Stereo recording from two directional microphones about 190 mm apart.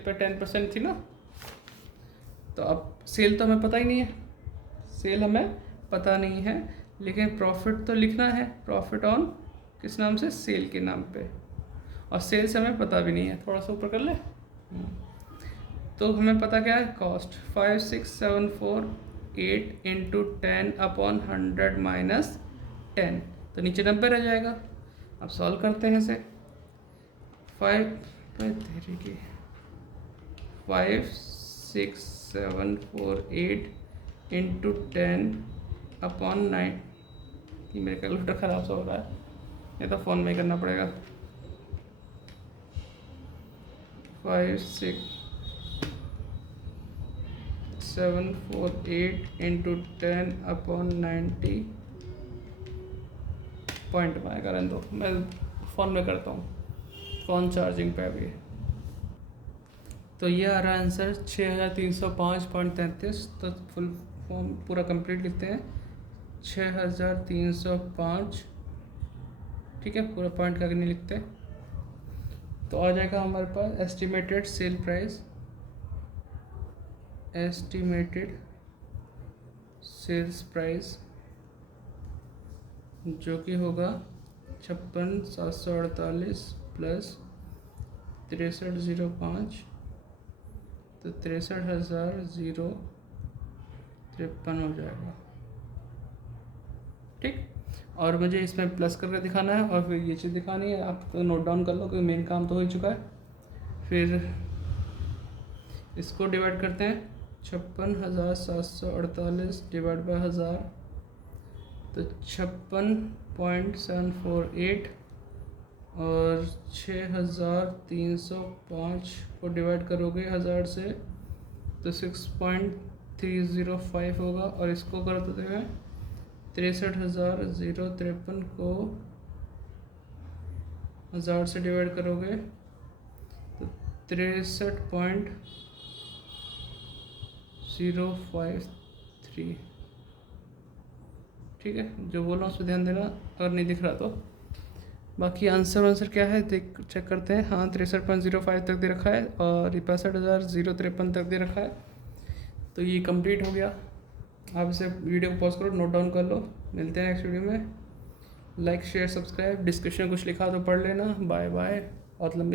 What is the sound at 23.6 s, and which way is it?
Speech, 60° right (ahead or behind).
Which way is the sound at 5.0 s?
40° right (ahead or behind).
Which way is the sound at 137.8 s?
55° right (ahead or behind).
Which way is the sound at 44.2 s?
50° right (ahead or behind).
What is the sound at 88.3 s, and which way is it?
Speech, 60° right (ahead or behind).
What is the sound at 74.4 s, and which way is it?
Speech, 55° right (ahead or behind).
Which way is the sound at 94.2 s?
60° right (ahead or behind).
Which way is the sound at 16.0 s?
60° right (ahead or behind).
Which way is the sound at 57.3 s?
45° right (ahead or behind).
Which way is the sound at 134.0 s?
55° right (ahead or behind).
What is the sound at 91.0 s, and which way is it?
Speech, 55° right (ahead or behind).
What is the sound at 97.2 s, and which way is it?
Speech, 55° right (ahead or behind).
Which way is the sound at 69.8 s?
60° right (ahead or behind).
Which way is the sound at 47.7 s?
55° right (ahead or behind).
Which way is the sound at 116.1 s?
55° right (ahead or behind).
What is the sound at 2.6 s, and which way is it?
Speech, 55° right (ahead or behind).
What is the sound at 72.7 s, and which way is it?
A man's voice, 45° right (ahead or behind).